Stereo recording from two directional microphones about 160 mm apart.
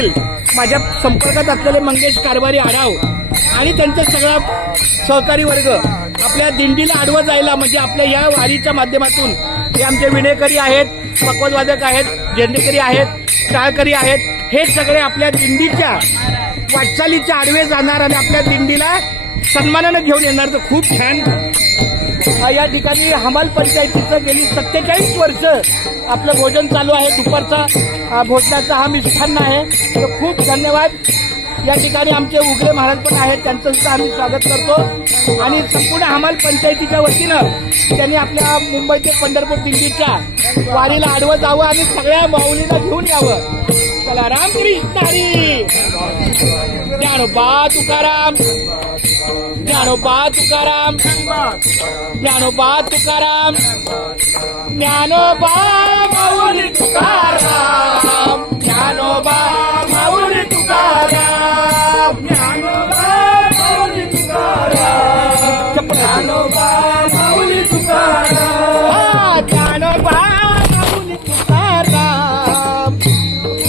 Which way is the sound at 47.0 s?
35° right (ahead or behind).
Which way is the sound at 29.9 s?
10° right (ahead or behind).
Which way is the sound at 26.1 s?
20° right (ahead or behind).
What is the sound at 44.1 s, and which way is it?
Speech, 35° right (ahead or behind).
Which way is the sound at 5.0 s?
25° right (ahead or behind).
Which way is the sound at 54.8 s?
35° right (ahead or behind).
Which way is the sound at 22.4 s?
20° right (ahead or behind).